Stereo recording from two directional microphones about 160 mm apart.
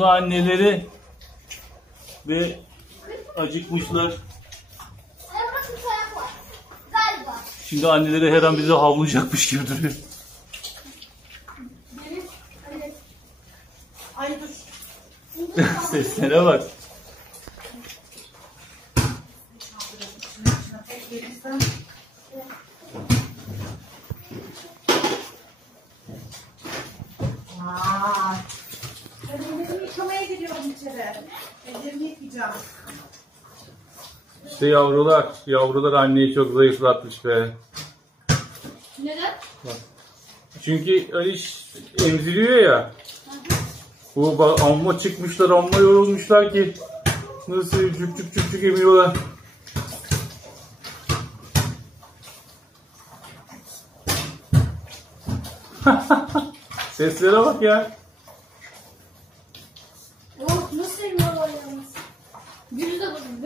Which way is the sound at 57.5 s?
20° right (ahead or behind).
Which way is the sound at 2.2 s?
20° left (ahead or behind).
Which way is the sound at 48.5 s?
20° right (ahead or behind).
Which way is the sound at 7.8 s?
Centre (ahead or behind).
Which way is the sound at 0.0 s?
Centre (ahead or behind).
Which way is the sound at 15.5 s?
Centre (ahead or behind).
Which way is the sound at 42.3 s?
15° right (ahead or behind).